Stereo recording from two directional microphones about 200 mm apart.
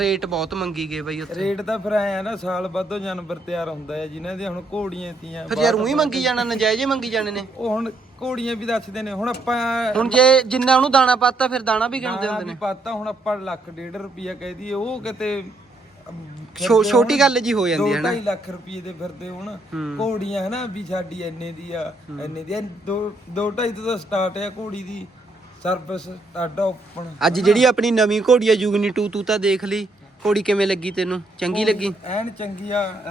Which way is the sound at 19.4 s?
Centre (ahead or behind).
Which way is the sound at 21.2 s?
35° left (ahead or behind).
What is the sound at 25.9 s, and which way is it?
Speech, 5° left (ahead or behind).